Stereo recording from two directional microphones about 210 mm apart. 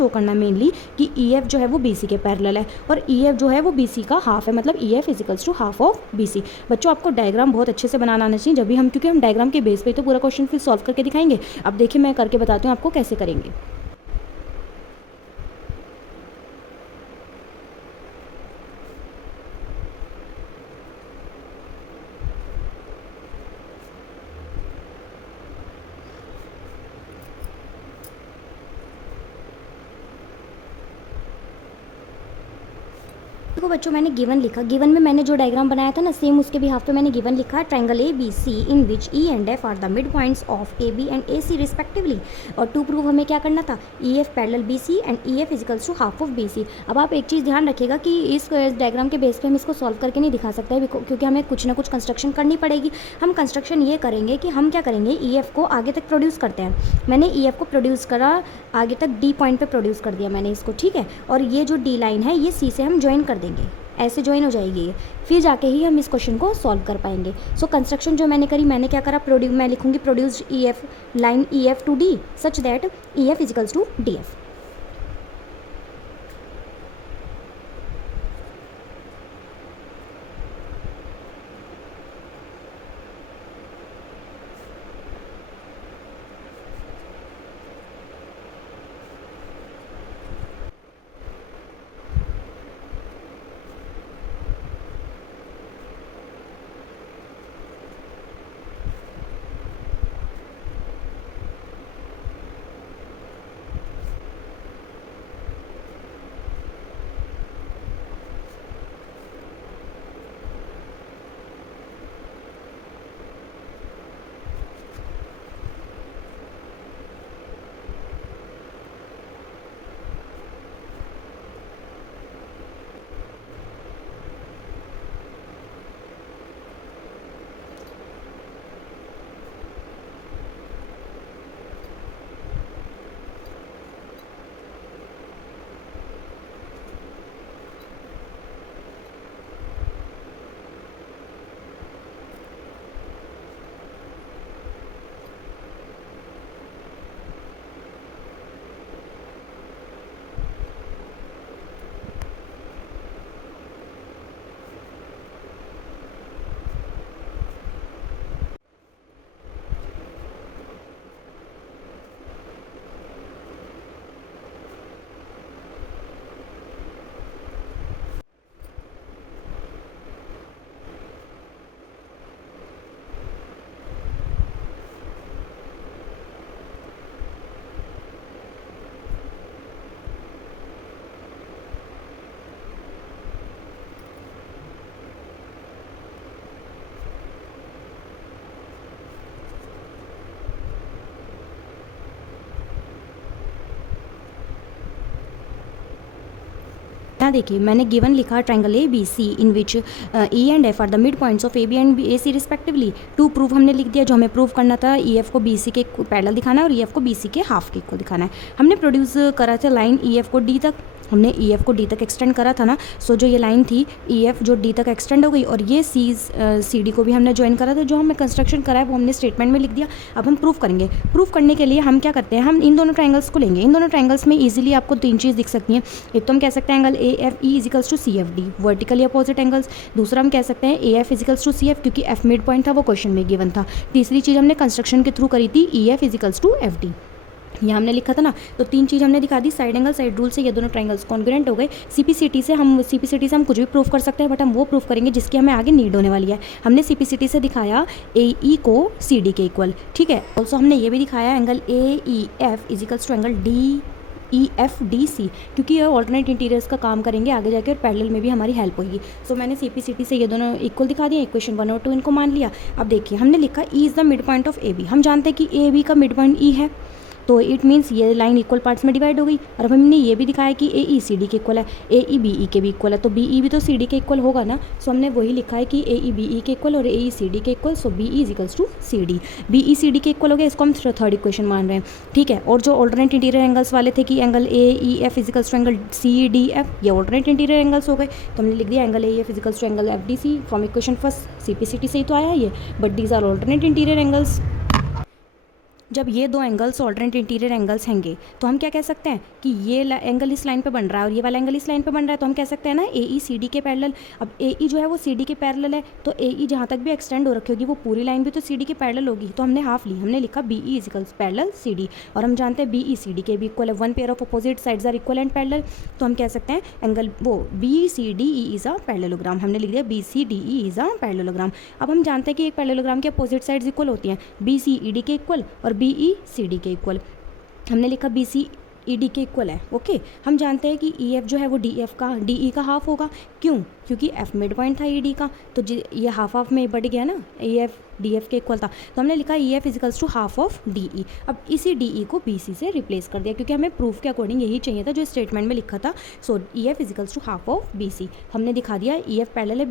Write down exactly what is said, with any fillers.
Show करना mainly कि E F जो है वो बी सी के पैरेलल है और ई एफ जो है वो बी सी का हाफ है, मतलब E F equals to half of B C. बच्चों आपको डायग्राम बहुत अच्छे से बनाना आना चाहिए जब भी हम, क्योंकि हम डायग्राम के बेस पे तो पूरा क्वेश्चन फिर सॉल्व करके दिखाएंगे। अब देखिए मैं करके बताती हूँ आपको कैसे करेंगे। देखो बच्चों मैंने गिवन लिखा, गिवन में मैंने जो डायग्राम बनाया था ना सेम उसके भी हाफ पे मैंने गिवन लिखा है triangle A B C in which E and F R the mid points of A B and A C respectively. और टू प्रूव हमें क्या करना था, E F parallel B C and E F equals to half of B C. अब आप एक चीज़ ध्यान रखिएगा कि इस डायग्राम के बेस पे हम इसको सॉल्व करके नहीं दिखा सकते हैं, क्योंकि हमें कुछ ना कुछ कंस्ट्रक्शन करनी पड़ेगी। हम कंस्ट्रक्शन ये करेंगे कि हम क्या करेंगे, ई एफ को आगे तक प्रोड्यूस करते हैं। मैंने ई एफ को प्रोड्यूस करा आगे तक डी पॉइंट पर प्रोड्यूस कर दिया मैंने इसको, ठीक है। और ये जो डी लाइन है ये सी से हम ज्वाइन कर देंगे, ऐसे ज्वाइन हो जाएगी ये, फिर जाके ही हम इस क्वेश्चन को सॉल्व कर पाएंगे। सो so, कंस्ट्रक्शन जो मैंने करी, मैंने क्या करा, प्रोड्यू मैं लिखूंगी produced E F line E F two D such that E F equals to D F. यहाँ देखिए मैंने गिवन लिखा triangle A B C in which E and F R the mid points of A B and A C respectively. To proof हमने लिख दिया, जो हमें proof करना था ई एफ को बी सी के पैरेलल दिखाना है और ई एफ को बी सी के हाफ के को दिखाना है। हमने प्रोड्यूस करा था लाइन ई एफ को डी तक, हमने ई एफ को डी तक एक्सटेंड करा था ना। सो जो ये लाइन थी ई एफ जो डी तक एक्सटेंड हो गई और ये सी सी डी को भी हमने ज्वाइन करा था। जो हमें कंस्ट्रक्शन करा है वो हमने स्टेटमेंट में लिख दिया। अब हम प्रूफ करेंगे। प्रूफ करने के लिए हम क्या करते हैं, हम इन दोनों ट्रायंगल्स को लेंगे। इन दोनों ट्रायंगल्स में इजीली आपको तीन चीज़ दिख सकती हैं। एक तो हम कह सकते हैं angle A F E equals to C F D, vertically opposite angles. दूसरा हम कह सकते हैं A F equals to C F, क्योंकि एफ मिड पॉइंट था वो क्वेश्चन में गिवन था। तीसरी चीज़ हमने कंस्ट्रक्शन के थ्रू करी थी E F equals to F D, यहाँ हमने लिखा था ना। तो तीन चीज़ हमने दिखा दी। साइड एंगल साइड रूल से ये दोनों ट्रायंगल्स कॉन्ग्रुएंट हो गए। सीपीसीटी से हम सीपीसीटी से हम कुछ भी प्रूफ कर सकते हैं, बट हम वो प्रूफ करेंगे जिसकी हमें आगे नीड होने वाली है। हमने सीपीसीटी से दिखाया ए ई को सी डी के इक्वल, ठीक है। ऑल्सो हमने ये भी दिखाया angle A E F equals to angle D E F D C, क्योंकि ये ऑल्टरनेट इंटीरियर्स का काम करेंगे आगे जाकर और पैरेलल में भी हमारी हेल्प होगी। सो so, मैंने सीपीसीटी से ये दोनों इक्वल दिखा दिया। इक्वेशन वन और टू इनको मान लिया। अब देखिए हमने लिखा E is the mid point of A B. हम जानते हैं कि ए बी का मिड पॉइंट ई है, तो इट मीन्स ये लाइन इक्वल पार्ट्स में डिवाइड हो गई। और अब हमने ये भी दिखाया कि ए ई सी डी के इक्वल है, ए ई बी ई के भी इक्वल है, तो बी ई भी तो सी डी के इक्वल होगा ना। सो हमने वही लिखा है कि ए ई बी ई के इक्वल और ए ई सी डी के equal. So B E is equals to C D, B E C D के इक्वल हो गया। इसको हम थर्ड इक्वेशन मान रहे हैं, ठीक है। और जो ऑल्टरनेट इंटीरियर एंगल्स वाले थे कि angle A E F equals to angle C D F, ये ऑल्टरनेट इंटीरियर एंगल्स हो गए। तो हमने लिख दिया angle A F equals to angle F D C from equation first. C P C T से ही तो आया ये, but these are alternate interior angles. जब ये दो एंगल्स ऑल्टरनेट इंटीरियर एंगल्स होंगे तो हम क्या कह सकते हैं कि ये एंगल इस लाइन पे बन रहा है और ये वाला एंगल इस लाइन पे बन रहा है, तो हम कह सकते हैं ना ए ई सी डी के पैरेलल। अब ए ई जो है वो सी डी के पैरेलल है, तो ए ई जहाँ तक भी एक्सटेंड हो रखी होगी वो पूरी लाइन भी तो सी डी के पैरेलल होगी। तो हमने हाफ ली, हमने लिखा B E इजिकल्स parallel C D, और हम जानते हैं बी ई सी डी के भी इक्वल है। One pair of opposite sides are equal and parallel, तो हम कह सकते हैं एंगल वो B C D E is a parallelogram. हमने लिख दिया B C D E is a parallelogram. अब हम जानते हैं कि एक पैरेललोग्राम के अपोजिट साइड्स इक्वल होती हैं, बी सी ई डी के इक्वल और बी ई सी डी के इक्वल। हमने लिखा बी सी ई डी के इक्वल है, ओके। हम जानते हैं कि ई एफ जो है वो डी एफ का डी ई का हाफ होगा। क्यों? क्योंकि एफ मिड पॉइंट था ई डी का, तो ये हाफ हाफ में बढ़ गया ना, ई एफ डी एफ के इक्वल था। तो हमने लिखा E F equals to half of D E. अब इसी डी ई को बी सी से रिप्लेस कर दिया, क्योंकि हमें प्रूफ के अकॉर्डिंग यही चाहिए था जो स्टेटमेंट में लिखा था। सो E F equals to half of B C हमने दिखा दिया। ई एफ पैरेलल है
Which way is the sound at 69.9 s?
25° left (ahead or behind).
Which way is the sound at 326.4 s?
35° left (ahead or behind).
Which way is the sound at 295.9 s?
45° left (ahead or behind).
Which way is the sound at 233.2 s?
40° left (ahead or behind).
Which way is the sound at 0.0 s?
35° left (ahead or behind).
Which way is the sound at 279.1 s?
40° left (ahead or behind).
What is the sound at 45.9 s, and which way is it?
A woman's voice, 25° left (ahead or behind).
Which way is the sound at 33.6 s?
35° left (ahead or behind).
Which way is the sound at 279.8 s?
35° left (ahead or behind).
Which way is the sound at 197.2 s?
45° left (ahead or behind).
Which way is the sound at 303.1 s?
40° left (ahead or behind).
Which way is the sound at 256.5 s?
35° left (ahead or behind).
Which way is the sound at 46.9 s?
30° left (ahead or behind).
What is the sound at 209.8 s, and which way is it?
A woman's voice, 40° left (ahead or behind).